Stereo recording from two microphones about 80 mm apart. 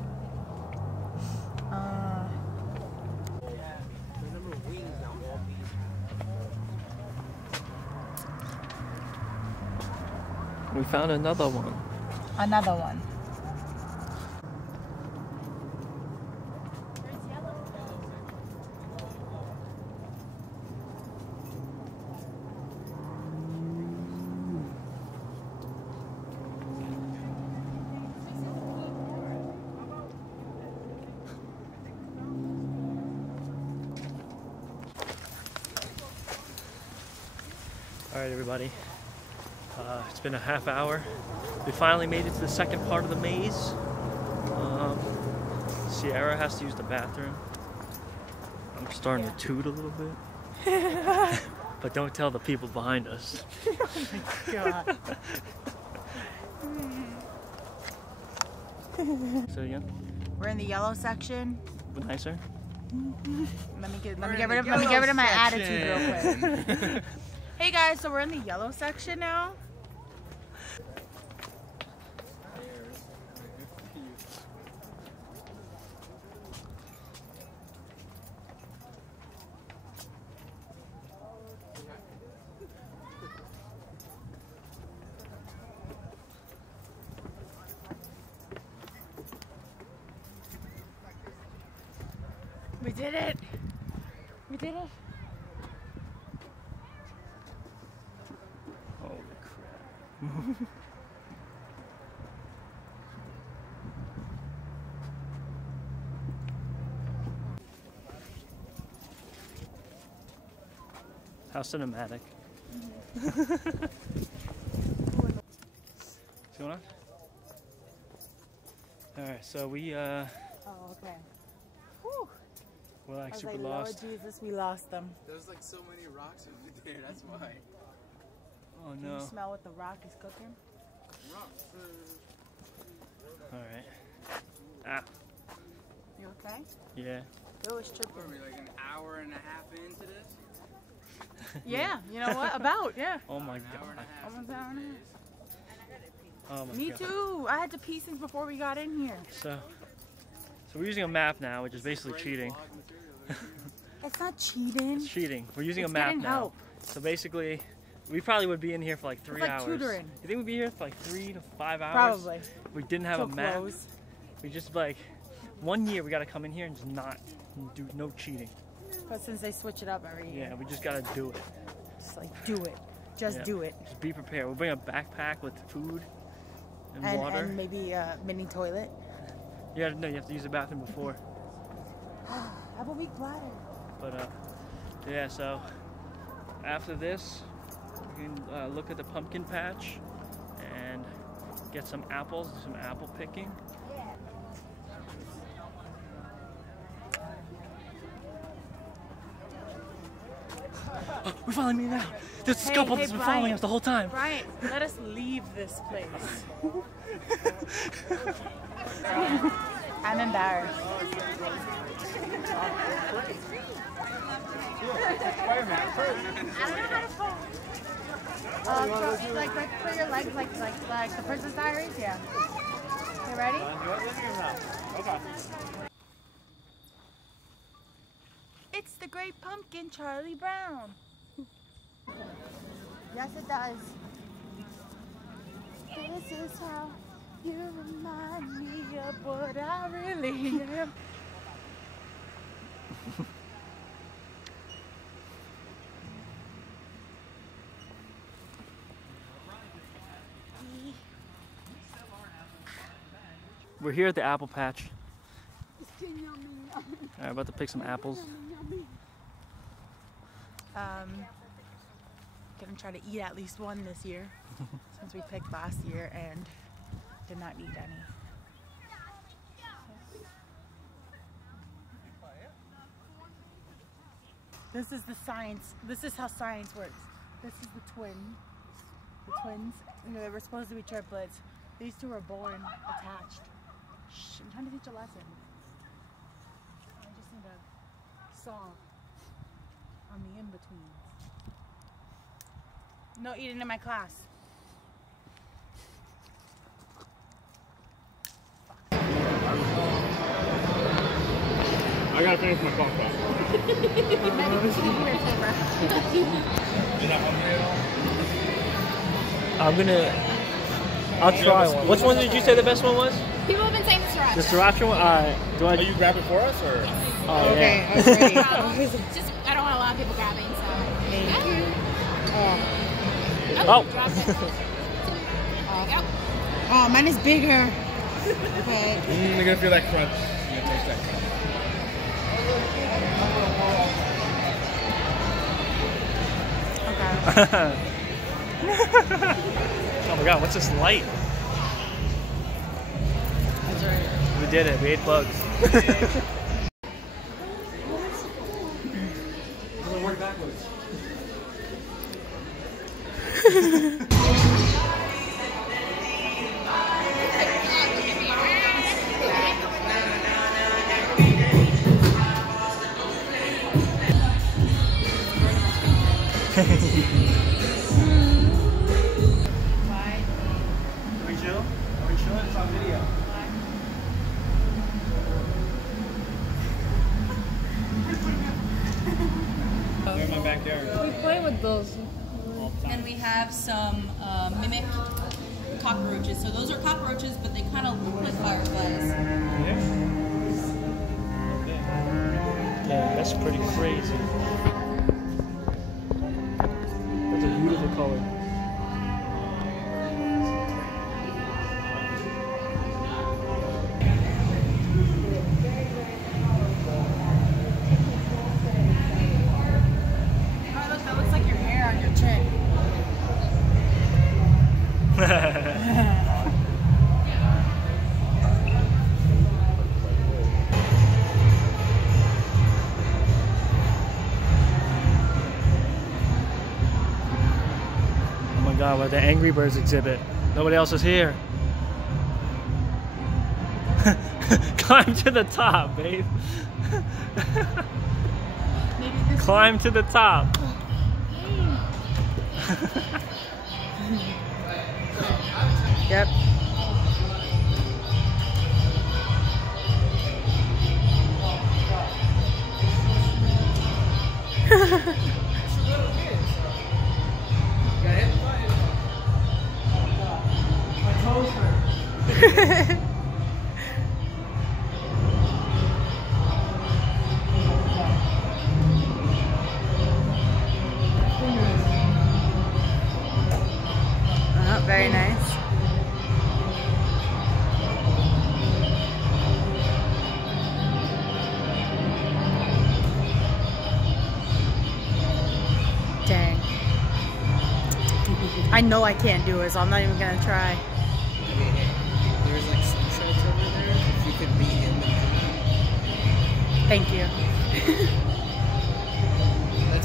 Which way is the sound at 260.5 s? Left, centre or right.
Centre.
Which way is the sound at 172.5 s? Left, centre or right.
Left.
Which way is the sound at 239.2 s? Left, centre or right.
Left.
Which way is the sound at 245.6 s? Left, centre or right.
Right.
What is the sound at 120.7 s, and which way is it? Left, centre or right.
A woman's voice, left.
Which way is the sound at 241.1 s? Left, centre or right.
Left.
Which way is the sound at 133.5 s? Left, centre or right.
Centre.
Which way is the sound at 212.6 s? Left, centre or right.
Right.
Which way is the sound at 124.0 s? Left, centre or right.
Left.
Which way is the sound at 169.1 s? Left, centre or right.
Left.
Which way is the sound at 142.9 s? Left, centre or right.
Centre.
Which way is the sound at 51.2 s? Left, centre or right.
Centre.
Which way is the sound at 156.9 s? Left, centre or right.
Centre.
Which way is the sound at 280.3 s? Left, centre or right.
Right.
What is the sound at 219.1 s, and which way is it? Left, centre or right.
Speech, left.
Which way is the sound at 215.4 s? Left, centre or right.
Left.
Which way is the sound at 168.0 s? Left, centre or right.
Centre.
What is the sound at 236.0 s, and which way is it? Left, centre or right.
Speech, left.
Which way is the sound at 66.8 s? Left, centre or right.
Left.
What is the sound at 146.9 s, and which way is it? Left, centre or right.
Speech, centre.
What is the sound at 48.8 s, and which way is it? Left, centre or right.
Speech, centre.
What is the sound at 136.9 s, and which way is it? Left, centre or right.
Speech, centre.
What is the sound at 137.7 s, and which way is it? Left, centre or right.
Speech, left.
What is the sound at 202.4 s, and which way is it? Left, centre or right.
Speech, centre.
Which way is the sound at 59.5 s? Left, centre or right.
Centre.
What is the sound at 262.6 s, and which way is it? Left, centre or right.
Speech, centre.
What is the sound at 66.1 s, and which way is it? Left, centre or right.
Speech, left.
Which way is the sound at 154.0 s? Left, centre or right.
Left.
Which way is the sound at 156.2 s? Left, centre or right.
Left.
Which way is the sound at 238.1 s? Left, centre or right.
Left.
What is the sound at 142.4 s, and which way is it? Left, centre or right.
Speech, centre.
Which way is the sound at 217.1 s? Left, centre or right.
Left.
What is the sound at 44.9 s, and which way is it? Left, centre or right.
Vehicle, left.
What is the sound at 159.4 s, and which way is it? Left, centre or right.
Speech, centre.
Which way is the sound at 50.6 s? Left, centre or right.
Right.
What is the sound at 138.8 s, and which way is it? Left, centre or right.
Speech, centre.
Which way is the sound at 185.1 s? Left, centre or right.
Centre.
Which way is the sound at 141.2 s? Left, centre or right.
Centre.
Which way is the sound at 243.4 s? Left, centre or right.
Right.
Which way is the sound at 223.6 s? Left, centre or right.
Left.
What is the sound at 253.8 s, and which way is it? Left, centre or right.
Speech, centre.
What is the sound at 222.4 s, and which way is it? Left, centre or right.
Children playing, left.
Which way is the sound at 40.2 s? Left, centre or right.
Centre.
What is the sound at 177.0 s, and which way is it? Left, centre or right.
Speech, left.